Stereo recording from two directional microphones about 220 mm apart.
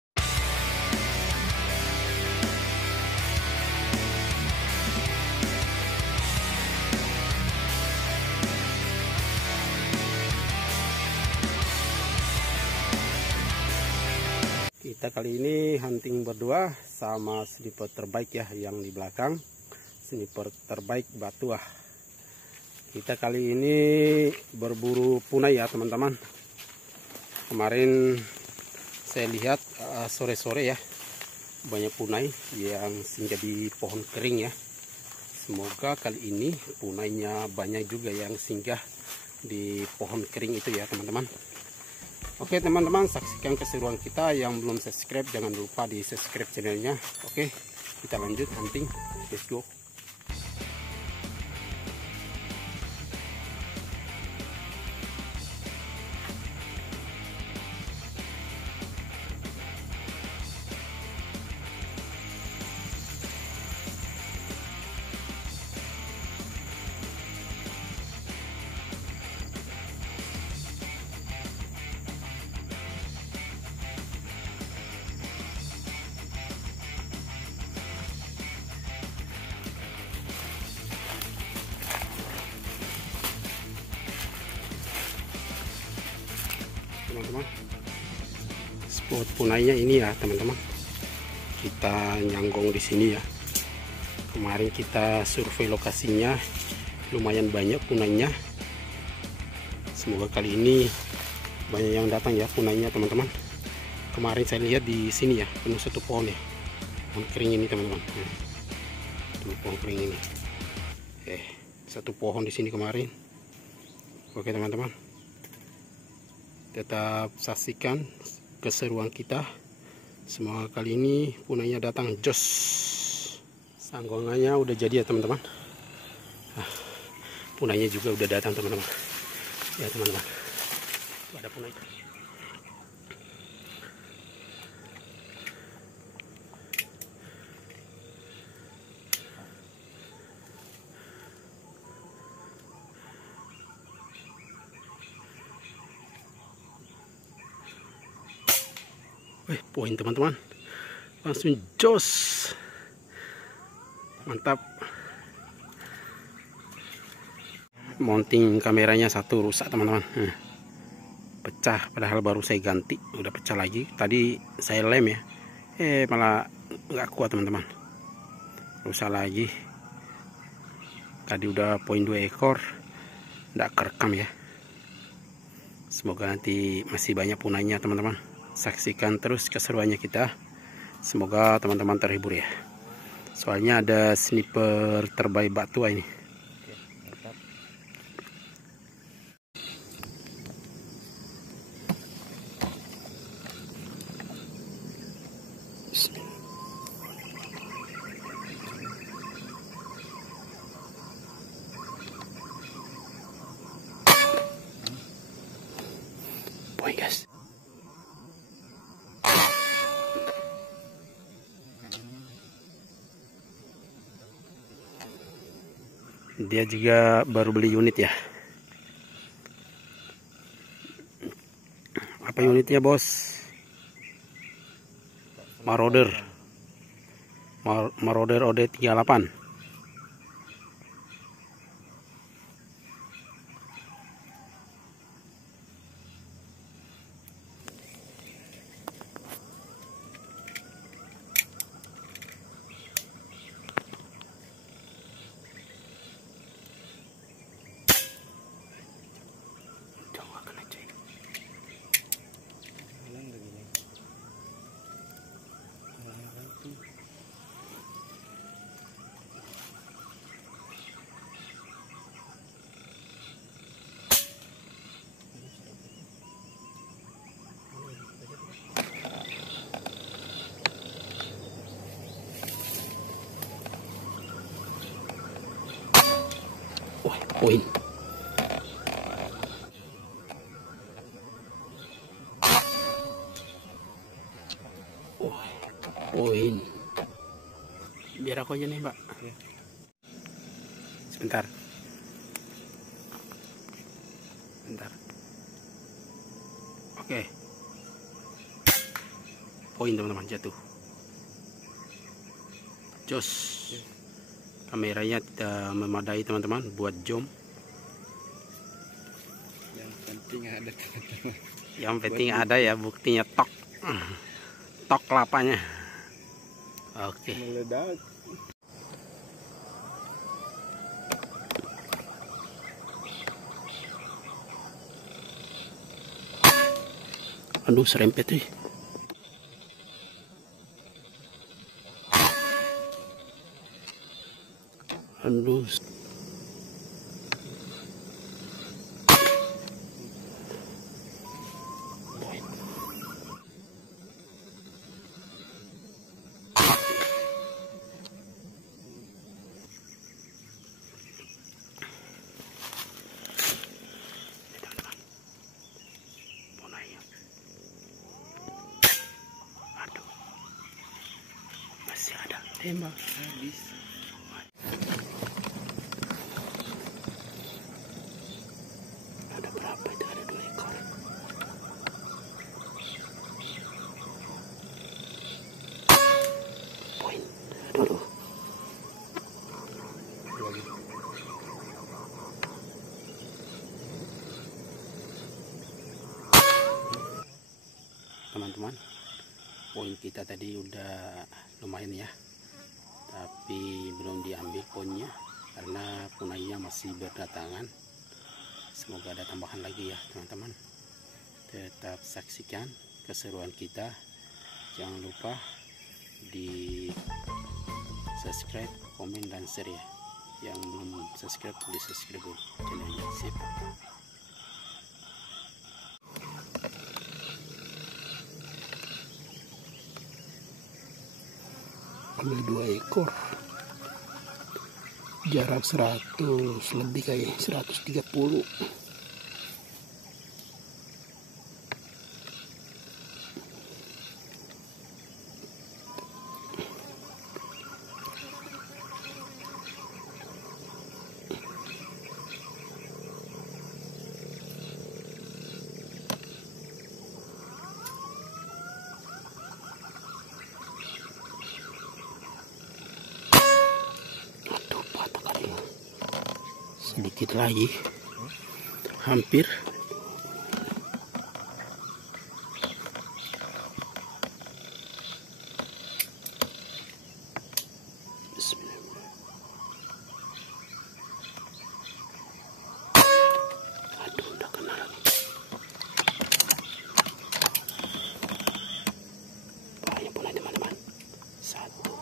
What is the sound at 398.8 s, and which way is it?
Speech, centre (ahead or behind).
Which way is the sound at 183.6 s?
15° right (ahead or behind).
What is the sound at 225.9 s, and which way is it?
A man's voice, 10° left (ahead or behind).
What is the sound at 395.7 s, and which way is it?
Speech, centre (ahead or behind).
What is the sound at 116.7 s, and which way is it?
Speech, 5° left (ahead or behind).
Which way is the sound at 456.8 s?
40° right (ahead or behind).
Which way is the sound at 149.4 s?
Centre (ahead or behind).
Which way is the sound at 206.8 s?
45° right (ahead or behind).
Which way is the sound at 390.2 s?
Centre (ahead or behind).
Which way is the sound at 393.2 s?
Centre (ahead or behind).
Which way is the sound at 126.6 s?
Centre (ahead or behind).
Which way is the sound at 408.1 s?
Centre (ahead or behind).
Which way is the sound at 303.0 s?
Centre (ahead or behind).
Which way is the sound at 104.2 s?
Centre (ahead or behind).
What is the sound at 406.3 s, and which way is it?
Music, centre (ahead or behind).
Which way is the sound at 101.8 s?
10° right (ahead or behind).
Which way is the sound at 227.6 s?
15° right (ahead or behind).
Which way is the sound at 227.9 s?
15° right (ahead or behind).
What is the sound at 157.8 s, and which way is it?
Speech, 15° right (ahead or behind).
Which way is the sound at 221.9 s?
10° right (ahead or behind).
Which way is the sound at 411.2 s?
Centre (ahead or behind).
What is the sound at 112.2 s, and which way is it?
Speech, 5° left (ahead or behind).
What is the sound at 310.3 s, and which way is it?
Speech, 45° right (ahead or behind).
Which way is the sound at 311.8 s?
Centre (ahead or behind).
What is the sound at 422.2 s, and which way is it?
Speech, 45° right (ahead or behind).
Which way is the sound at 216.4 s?
15° right (ahead or behind).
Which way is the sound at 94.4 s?
5° right (ahead or behind).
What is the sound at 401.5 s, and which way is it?
Speech, centre (ahead or behind).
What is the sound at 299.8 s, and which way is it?
Speech, centre (ahead or behind).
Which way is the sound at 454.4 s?
40° right (ahead or behind).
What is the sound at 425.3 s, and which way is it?
Speech, 40° right (ahead or behind).